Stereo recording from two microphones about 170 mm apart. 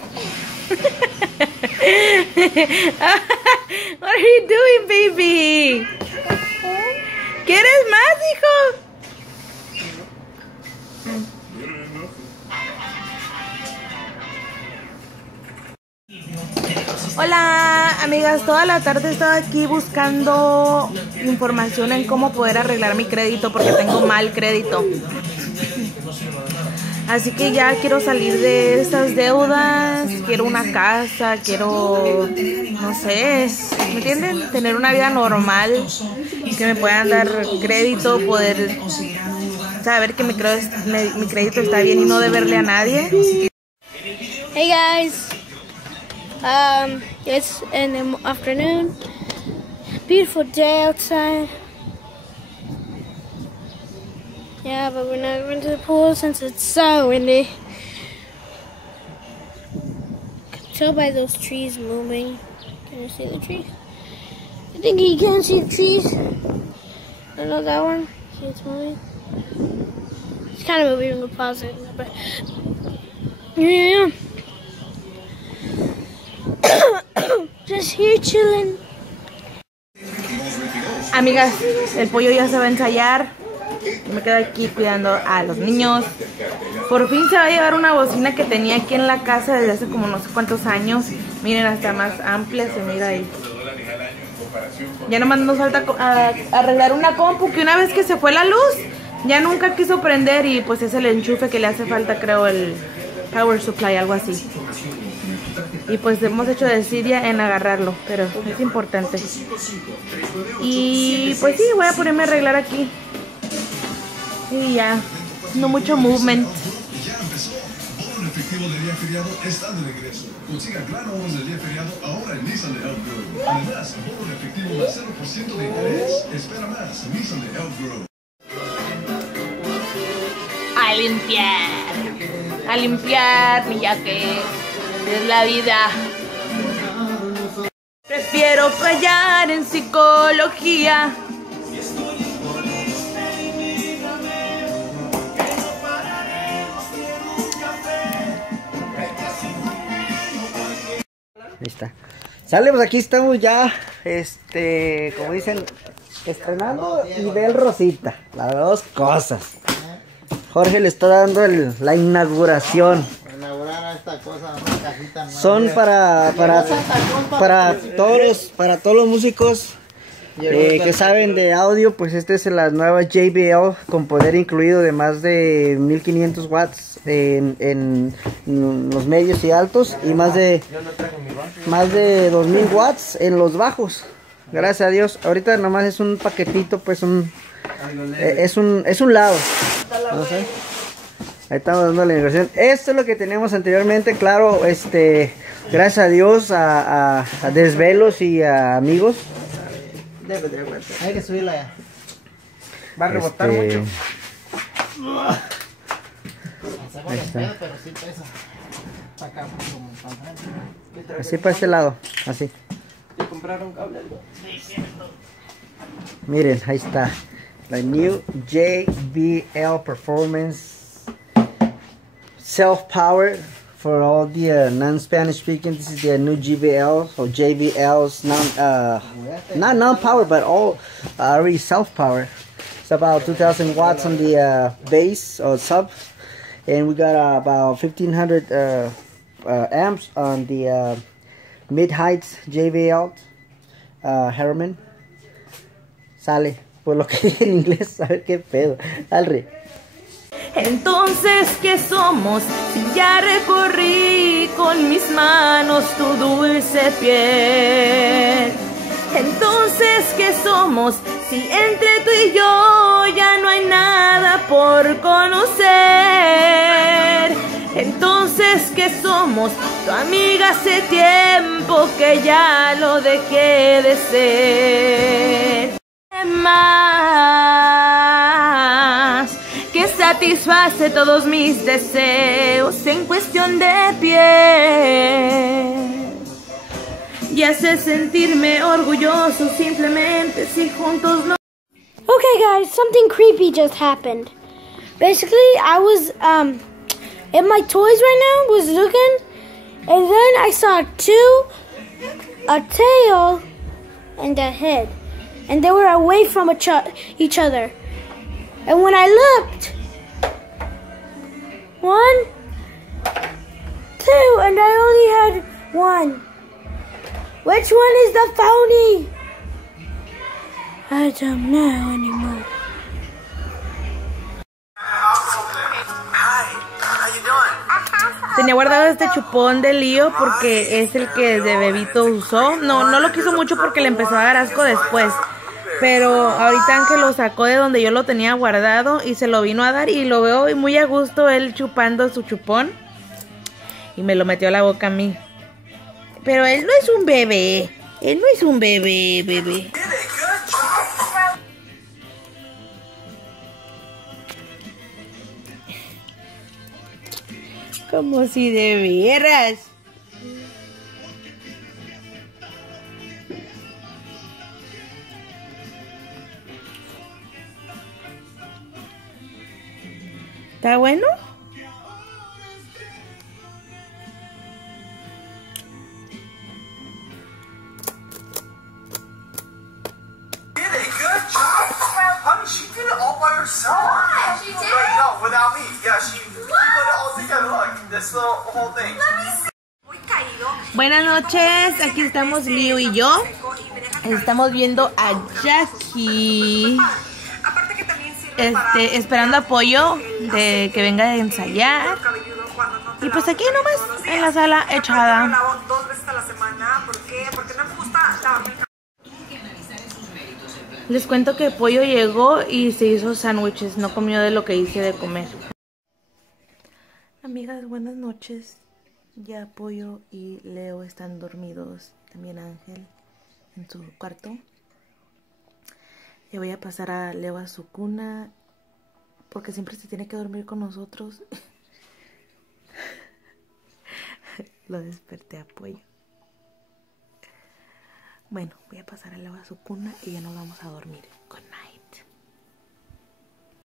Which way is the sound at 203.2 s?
10° left (ahead or behind).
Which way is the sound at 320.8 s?
Centre (ahead or behind).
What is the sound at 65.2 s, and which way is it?
Speech, 15° left (ahead or behind).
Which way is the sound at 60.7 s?
55° left (ahead or behind).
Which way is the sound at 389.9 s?
25° right (ahead or behind).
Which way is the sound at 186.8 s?
15° right (ahead or behind).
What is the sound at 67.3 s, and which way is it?
Speech, 15° left (ahead or behind).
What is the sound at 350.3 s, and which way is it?
Music, 25° left (ahead or behind).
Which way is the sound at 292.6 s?
Centre (ahead or behind).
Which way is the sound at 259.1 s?
15° right (ahead or behind).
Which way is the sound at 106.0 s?
5° right (ahead or behind).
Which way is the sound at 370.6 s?
65° right (ahead or behind).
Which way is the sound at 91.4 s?
5° left (ahead or behind).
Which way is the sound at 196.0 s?
10° right (ahead or behind).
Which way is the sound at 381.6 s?
25° left (ahead or behind).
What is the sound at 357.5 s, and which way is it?
Speech, 60° right (ahead or behind).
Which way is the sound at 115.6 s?
5° right (ahead or behind).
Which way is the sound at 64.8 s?
5° left (ahead or behind).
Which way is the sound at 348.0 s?
45° right (ahead or behind).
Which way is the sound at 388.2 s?
20° left (ahead or behind).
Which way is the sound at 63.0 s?
25° left (ahead or behind).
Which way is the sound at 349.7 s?
20° left (ahead or behind).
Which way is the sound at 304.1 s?
5° left (ahead or behind).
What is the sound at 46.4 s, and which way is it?
Speech, centre (ahead or behind).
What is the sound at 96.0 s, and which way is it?
A woman's voice, 15° right (ahead or behind).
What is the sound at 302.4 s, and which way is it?
Music, 5° right (ahead or behind).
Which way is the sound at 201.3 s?
60° left (ahead or behind).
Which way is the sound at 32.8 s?
10° right (ahead or behind).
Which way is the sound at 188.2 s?
15° right (ahead or behind).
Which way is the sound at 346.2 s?
Centre (ahead or behind).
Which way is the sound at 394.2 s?
20° left (ahead or behind).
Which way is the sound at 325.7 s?
10° left (ahead or behind).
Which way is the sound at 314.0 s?
10° right (ahead or behind).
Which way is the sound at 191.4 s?
15° right (ahead or behind).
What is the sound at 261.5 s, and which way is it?
Music, 10° right (ahead or behind).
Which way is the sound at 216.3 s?
20° right (ahead or behind).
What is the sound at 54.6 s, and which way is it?
Speech, 5° left (ahead or behind).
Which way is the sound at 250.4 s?
10° right (ahead or behind).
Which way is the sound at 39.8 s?
10° right (ahead or behind).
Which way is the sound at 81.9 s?
10° right (ahead or behind).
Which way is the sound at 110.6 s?
5° right (ahead or behind).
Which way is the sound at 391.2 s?
10° left (ahead or behind).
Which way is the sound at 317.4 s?
15° right (ahead or behind).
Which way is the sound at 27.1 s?
10° right (ahead or behind).